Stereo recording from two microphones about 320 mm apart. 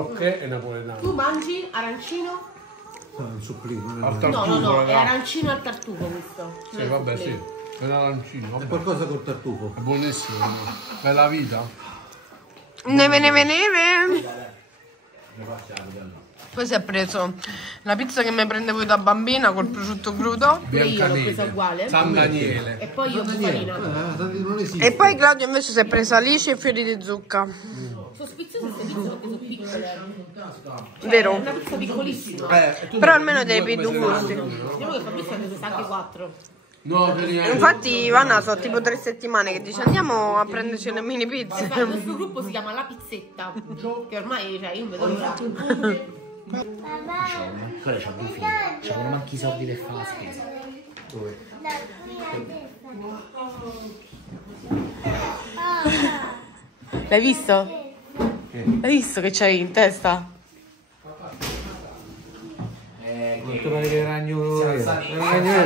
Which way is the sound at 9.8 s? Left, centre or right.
Right.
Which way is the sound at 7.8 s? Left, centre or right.
Right.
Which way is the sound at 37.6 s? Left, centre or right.
Centre.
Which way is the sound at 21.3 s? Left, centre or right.
Centre.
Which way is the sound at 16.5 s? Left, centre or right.
Centre.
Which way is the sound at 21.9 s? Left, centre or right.
Right.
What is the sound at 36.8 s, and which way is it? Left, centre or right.
A man's voice, right.